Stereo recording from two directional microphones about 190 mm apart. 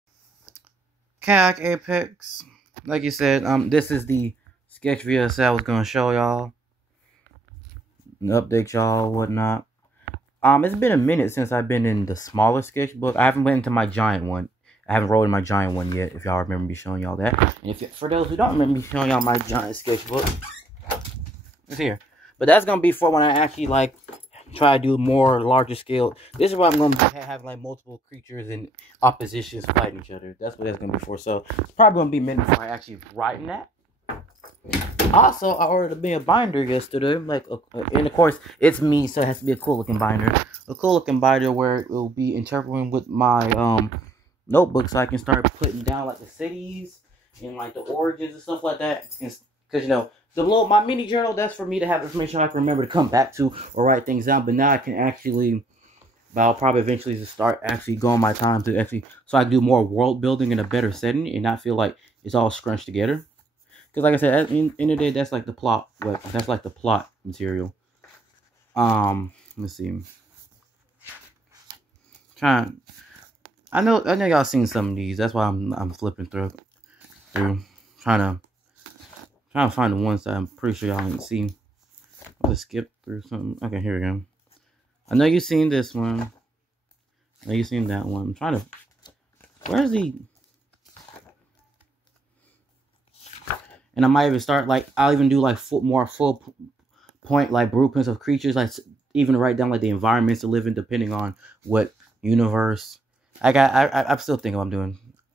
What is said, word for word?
Kayak Apex. Like you said, um, this is the sketch video that I was gonna show y'all, update y'all, whatnot. Um, it's been a minute since I've been in the smaller sketchbook. I haven't went into my giant one. I haven't rolled in my giant one yet. If y'all remember me showing y'all that. And if for those who don't remember me showing y'all my giant sketchbook, it's here. But that's gonna be for when I actually like try to do more larger scale. This is where I'm going to have like multiple creatures and oppositions fighting each other. That's what that's going to be for. So it's probably going to be a minute before I actually writing that. Also, I ordered a binder yesterday. Like, uh, and of course, it's me, so it has to be a cool looking binder. A cool looking binder where it will be interpreting with my um notebook, so I can start putting down like the cities and like the origins and stuff like that. Because you know. The little, my mini journal, that's for me to have information I can remember to come back to or write things down. But now I can actually, but I'll probably eventually just start actually going my time to actually, so I can do more world building in a better setting and not feel like it's all scrunched together. Because like I said, at the end of the day, that's like the plot, that's like the plot material. Um, let's see. Trying, I know, I know y'all seen some of these. That's why I'm, I'm flipping through, through, trying to. Trying to find the ones that I'm pretty sure y'all didn't see. I'll just skip through something. Okay, here we go. I know you've seen this one. I know you've seen that one. I'm trying to... Where's the... And I might even start, like, I'll even do, like, full, more full point, like, blueprints of creatures. Like, even write down, like, the environments to live in, depending on what universe. I got... I, I, I'm still thinking what I'm doing.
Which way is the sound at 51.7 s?
10° right (ahead or behind).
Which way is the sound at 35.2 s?
45° left (ahead or behind).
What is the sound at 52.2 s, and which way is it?
Speech, 35° right (ahead or behind).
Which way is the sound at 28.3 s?
15° left (ahead or behind).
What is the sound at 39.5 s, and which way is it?
Speech, 5° left (ahead or behind).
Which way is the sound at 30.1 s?
50° left (ahead or behind).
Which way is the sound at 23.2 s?
30° left (ahead or behind).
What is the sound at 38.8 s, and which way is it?
Speech, 20° left (ahead or behind).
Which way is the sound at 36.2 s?
25° left (ahead or behind).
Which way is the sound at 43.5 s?
15° left (ahead or behind).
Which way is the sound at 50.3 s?
25° left (ahead or behind).